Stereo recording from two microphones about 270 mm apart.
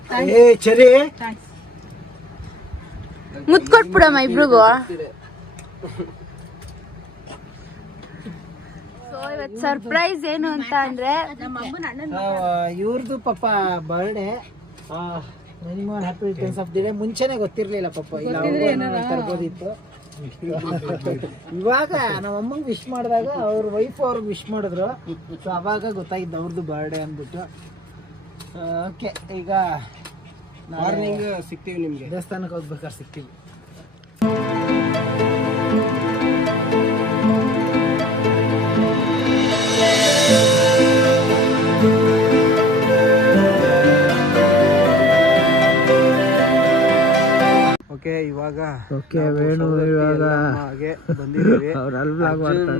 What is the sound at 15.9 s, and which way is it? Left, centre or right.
A woman's voice, centre.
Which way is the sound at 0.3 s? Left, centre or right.
Centre.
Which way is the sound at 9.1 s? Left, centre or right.
Centre.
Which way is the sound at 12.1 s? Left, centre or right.
Centre.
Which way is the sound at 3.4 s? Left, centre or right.
Centre.